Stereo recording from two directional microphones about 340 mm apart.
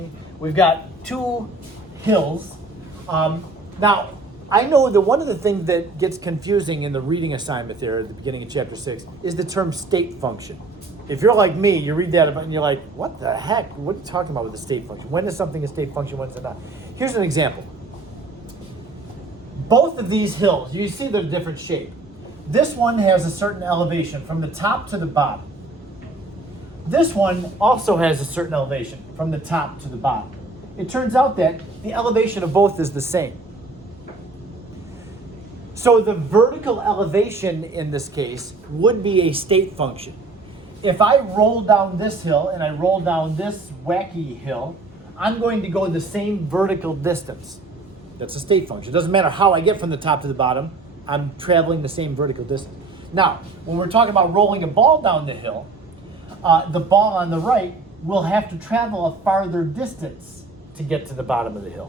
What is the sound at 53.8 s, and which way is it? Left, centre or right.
Speech, centre.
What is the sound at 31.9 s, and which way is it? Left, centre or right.
A woman's voice, centre.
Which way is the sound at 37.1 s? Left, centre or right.
Centre.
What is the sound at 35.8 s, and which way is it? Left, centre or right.
A woman's voice, centre.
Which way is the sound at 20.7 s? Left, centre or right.
Centre.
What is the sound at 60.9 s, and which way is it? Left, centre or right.
Speech, centre.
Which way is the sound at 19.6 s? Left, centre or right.
Centre.